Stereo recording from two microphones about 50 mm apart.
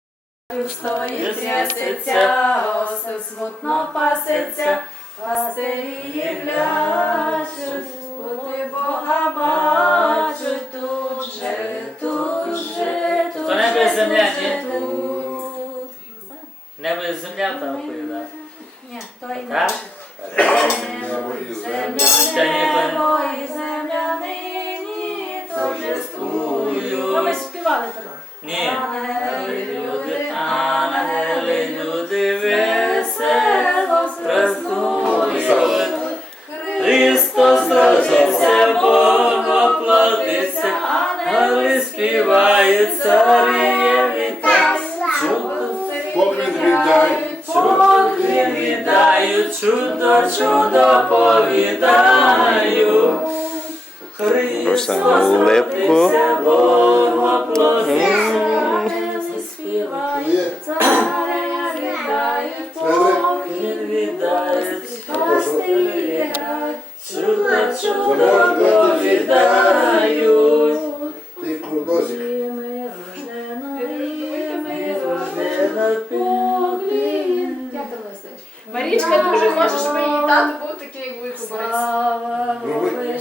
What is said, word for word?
Стоїть, трясеться, осел смутно пасеться, пастирі являють, пути Бога бачуть, тут же, тут же, тут же, небо і земля, ні? Небо і земля там оповідає? Ні, то інакше. Небо і земля, небо і земля нині торжествують. А ми співали тоді? Ні. Ангели, люди весело празнують, Христос родився, Бог оплатився, ангели співають, царі вітають, поклін віддають, поклін віддають, чудо, чудо повідаю. Христос родився, Бог оплатився, співають, царя віддають, поклін віддають, пастирі грають, чудо, чудо повідають. Ми рожденої, ми рождена поклін. Марічка дуже хоче, щоб її тато був такий, як Вуйко Борис.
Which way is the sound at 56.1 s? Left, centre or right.
Centre.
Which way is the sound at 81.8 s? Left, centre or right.
Centre.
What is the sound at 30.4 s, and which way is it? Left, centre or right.
Music, centre.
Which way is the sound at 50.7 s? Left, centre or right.
Centre.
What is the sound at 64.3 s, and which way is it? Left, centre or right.
A capella, centre.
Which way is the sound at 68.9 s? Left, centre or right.
Right.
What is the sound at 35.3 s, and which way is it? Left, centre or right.
Music, centre.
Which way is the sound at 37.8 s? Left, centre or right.
Left.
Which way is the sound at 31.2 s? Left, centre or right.
Centre.